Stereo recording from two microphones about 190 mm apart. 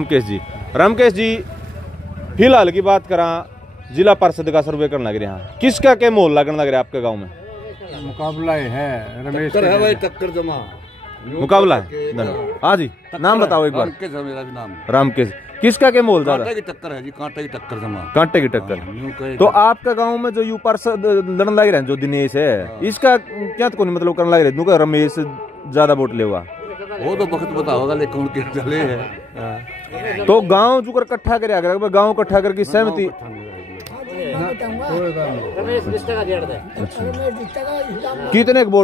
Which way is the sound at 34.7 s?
65° right (ahead or behind).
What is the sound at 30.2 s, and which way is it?
Speech, 10° left (ahead or behind).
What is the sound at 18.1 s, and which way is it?
Speech, 10° left (ahead or behind).